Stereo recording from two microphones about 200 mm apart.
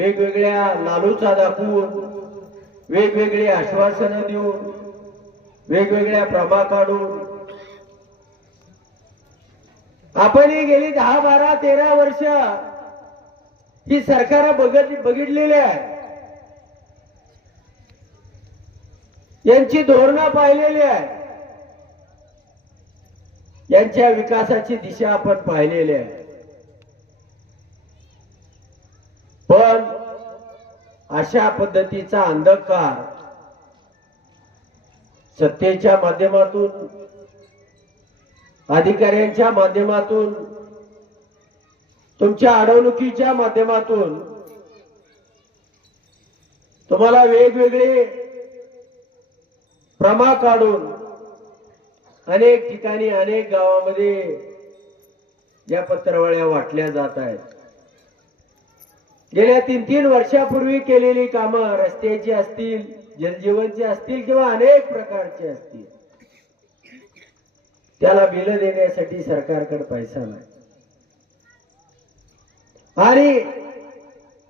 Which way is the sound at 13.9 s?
30° right (ahead or behind).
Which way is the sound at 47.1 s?
30° right (ahead or behind).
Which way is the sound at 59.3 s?
30° right (ahead or behind).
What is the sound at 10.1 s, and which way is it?
A man's voice, 35° right (ahead or behind).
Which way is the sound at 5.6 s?
30° right (ahead or behind).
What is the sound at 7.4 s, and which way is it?
Music, 65° right (ahead or behind).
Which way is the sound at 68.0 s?
30° right (ahead or behind).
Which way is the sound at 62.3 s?
35° right (ahead or behind).